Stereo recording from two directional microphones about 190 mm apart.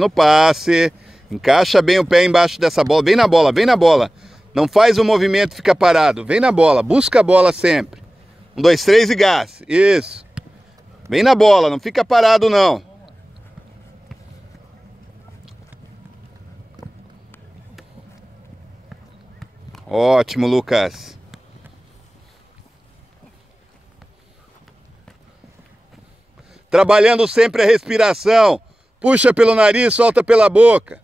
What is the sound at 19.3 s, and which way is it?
Speech, centre (ahead or behind).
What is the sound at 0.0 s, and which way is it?
Speech, centre (ahead or behind).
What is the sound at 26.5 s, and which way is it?
A man's voice, 5° right (ahead or behind).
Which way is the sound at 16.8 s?
20° right (ahead or behind).